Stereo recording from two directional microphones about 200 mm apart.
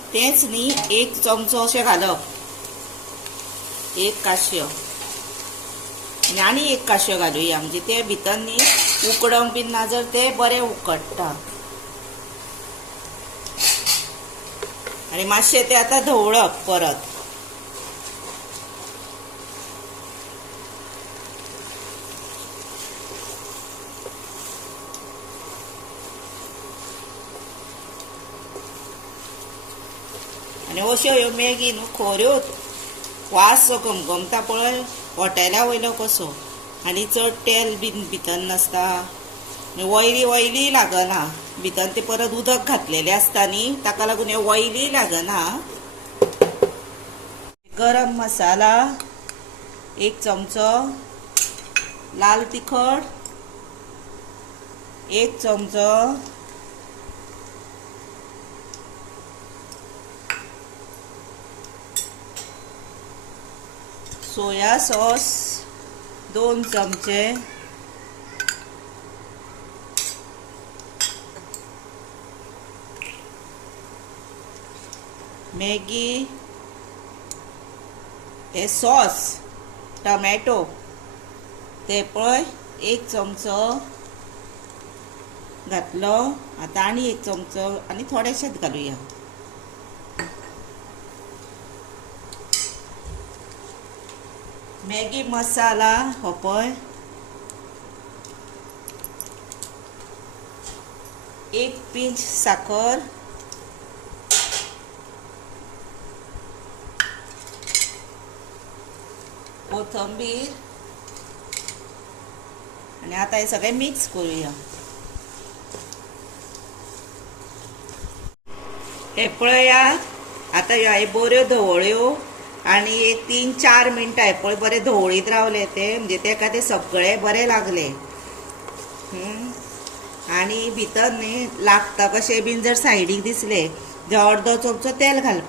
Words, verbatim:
तेच न्ही एक चमचो अशें घालप एक काश्यो आनी एक काश्यो घालुया म्हणजे ते भितर न्ही उकडोंक बीन ना जर ते बरें उकडटा आनी मातशें ते आतां धवळप परत आनी अश्यो ह्यो मॅगी न्हू खऱ्योच वास जो घमघमता पळय हॉटेला वयलो कसो आनी चड तेल बीन भितर नासता ऑयली ऑयली लागना भितर ते परत उदक घातलेलें आसता न्ही ताका लागून हे ऑयली लागना गरम मसाला एक चमचो लाल तिखट एक चमचो सोया सॉस दोन चमचे मॅगी हे सॉस टमॅटो ते पळय एक चमचो घातलो आता आनी एक चमचो आनी थोडेशेच घालुया मॅगी मसाला हो पळय एक पिंच साखर कोथंबीर आणि आता हे सगळे मिक्स करूया हे पळयात आता ह्यो बऱ्यो धवळ्यो आणि एक तीन चार मिनटां हे पळय बरे धवळीत रावले ते म्हणजे तेका ते सगळे बरे लागले आणि भितर न्ही लागता कशें बीन जर सायडीक दिसले जे अर्दो चमचो तेल घालप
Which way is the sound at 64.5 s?
50° right (ahead or behind).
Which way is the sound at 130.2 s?
50° right (ahead or behind).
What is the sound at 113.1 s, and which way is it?
A woman's voice, 50° right (ahead or behind).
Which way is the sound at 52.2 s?
45° right (ahead or behind).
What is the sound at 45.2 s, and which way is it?
A woman's voice, 30° right (ahead or behind).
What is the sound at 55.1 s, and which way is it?
Speech, 50° right (ahead or behind).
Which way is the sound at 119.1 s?
45° right (ahead or behind).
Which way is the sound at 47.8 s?
50° right (ahead or behind).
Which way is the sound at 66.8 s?
50° right (ahead or behind).